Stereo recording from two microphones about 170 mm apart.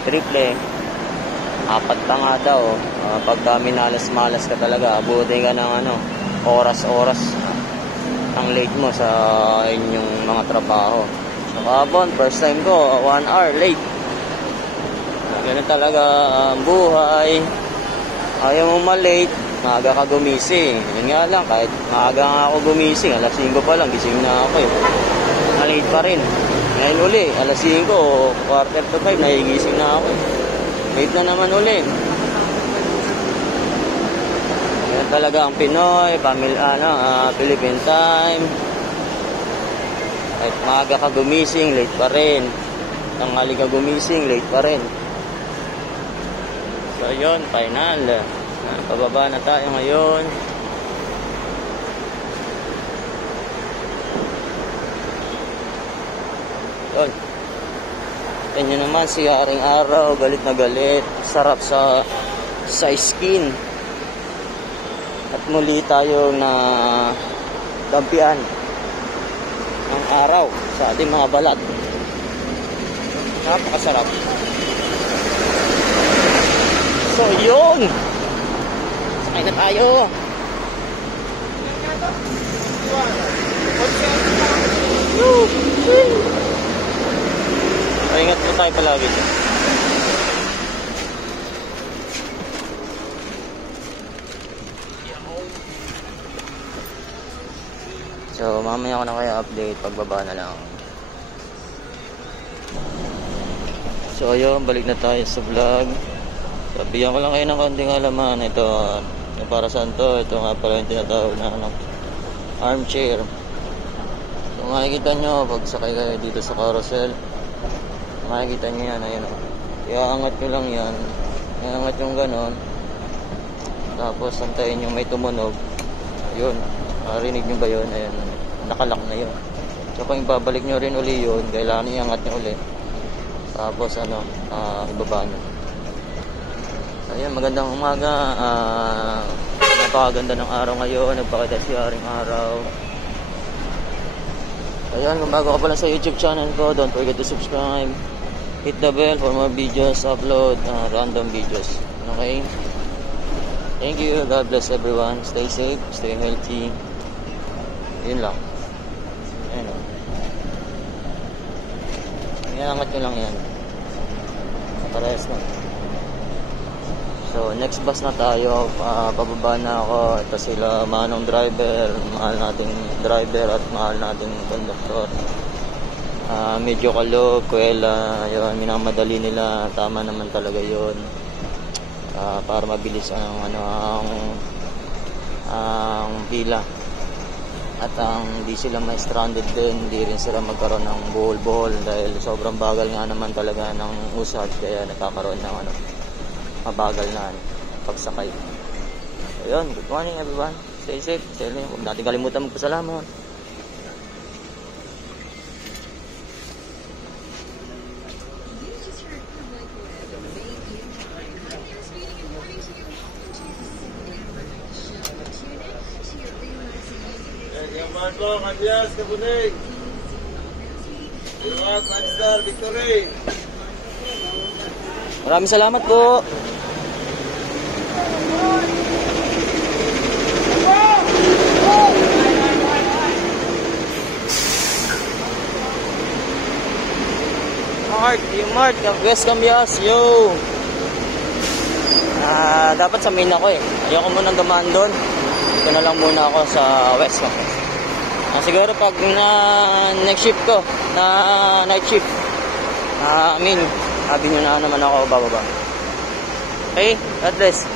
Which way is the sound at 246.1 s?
30° left (ahead or behind).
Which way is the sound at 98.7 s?
Centre (ahead or behind).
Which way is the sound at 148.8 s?
40° right (ahead or behind).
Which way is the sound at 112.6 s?
30° right (ahead or behind).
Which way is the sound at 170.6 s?
25° right (ahead or behind).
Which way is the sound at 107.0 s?
45° right (ahead or behind).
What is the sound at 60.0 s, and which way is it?
Speech, 15° left (ahead or behind).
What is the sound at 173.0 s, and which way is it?
Speech, 15° right (ahead or behind).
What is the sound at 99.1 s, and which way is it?
Speech, 15° right (ahead or behind).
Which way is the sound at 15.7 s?
25° left (ahead or behind).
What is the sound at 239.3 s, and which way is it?
Speech, 30° left (ahead or behind).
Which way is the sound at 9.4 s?
30° left (ahead or behind).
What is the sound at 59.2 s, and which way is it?
Speech, 30° left (ahead or behind).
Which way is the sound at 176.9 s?
30° right (ahead or behind).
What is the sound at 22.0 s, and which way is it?
Speech, 20° left (ahead or behind).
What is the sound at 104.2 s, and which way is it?
Speech, 40° right (ahead or behind).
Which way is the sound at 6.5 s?
20° left (ahead or behind).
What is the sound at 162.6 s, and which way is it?
A man's voice, centre (ahead or behind).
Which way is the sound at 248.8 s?
30° left (ahead or behind).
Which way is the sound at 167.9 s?
25° right (ahead or behind).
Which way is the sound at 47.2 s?
40° left (ahead or behind).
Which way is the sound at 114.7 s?
35° right (ahead or behind).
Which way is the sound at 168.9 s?
15° right (ahead or behind).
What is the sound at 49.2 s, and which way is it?
Speech, 75° left (ahead or behind).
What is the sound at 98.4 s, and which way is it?
Speech, 15° right (ahead or behind).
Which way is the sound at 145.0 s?
15° right (ahead or behind).